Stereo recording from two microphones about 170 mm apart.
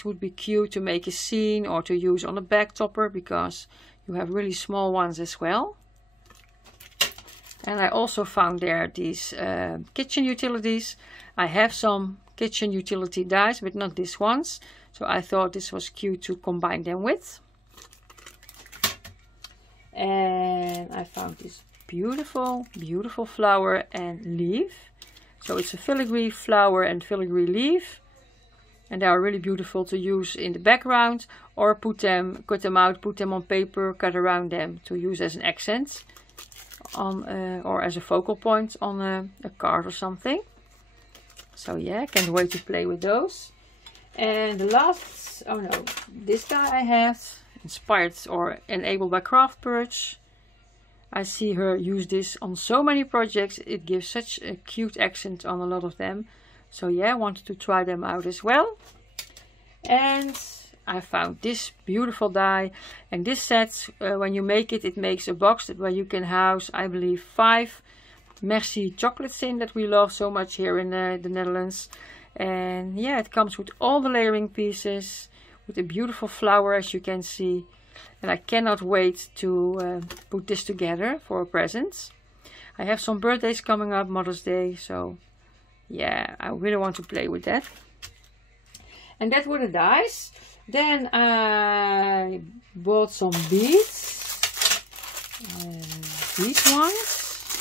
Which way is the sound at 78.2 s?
10° left (ahead or behind).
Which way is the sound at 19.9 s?
45° left (ahead or behind).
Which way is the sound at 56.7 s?
10° left (ahead or behind).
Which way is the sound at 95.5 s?
25° left (ahead or behind).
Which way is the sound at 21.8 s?
5° left (ahead or behind).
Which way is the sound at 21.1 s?
35° left (ahead or behind).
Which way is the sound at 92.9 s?
55° left (ahead or behind).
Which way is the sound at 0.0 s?
Centre (ahead or behind).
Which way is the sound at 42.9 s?
30° left (ahead or behind).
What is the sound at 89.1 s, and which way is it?
A woman's voice, 40° left (ahead or behind).